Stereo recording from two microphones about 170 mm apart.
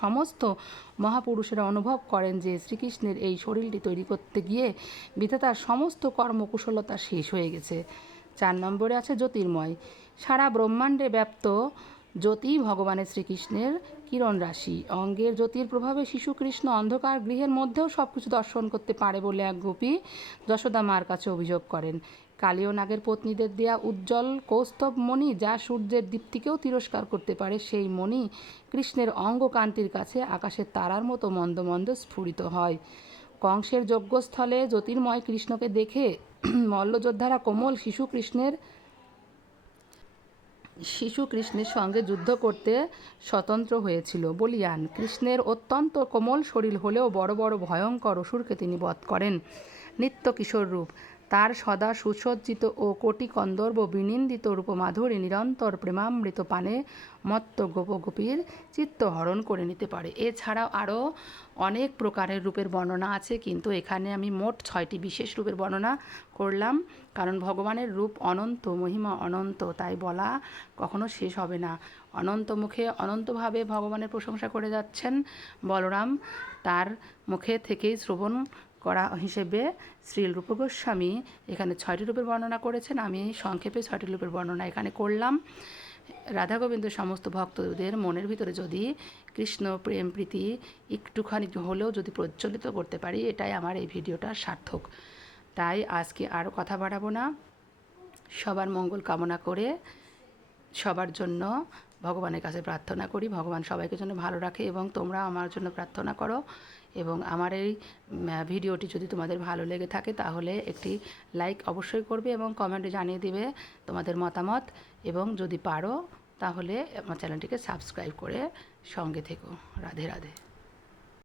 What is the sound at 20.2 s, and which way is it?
Speech, 25° right (ahead or behind).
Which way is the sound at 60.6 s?
5° right (ahead or behind).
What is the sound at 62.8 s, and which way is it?
Speech, centre (ahead or behind).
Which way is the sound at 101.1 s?
Centre (ahead or behind).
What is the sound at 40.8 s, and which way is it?
Speech, 30° right (ahead or behind).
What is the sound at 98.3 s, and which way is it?
Speech, 5° right (ahead or behind).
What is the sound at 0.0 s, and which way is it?
A woman's voice, 25° right (ahead or behind).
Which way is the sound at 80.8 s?
10° right (ahead or behind).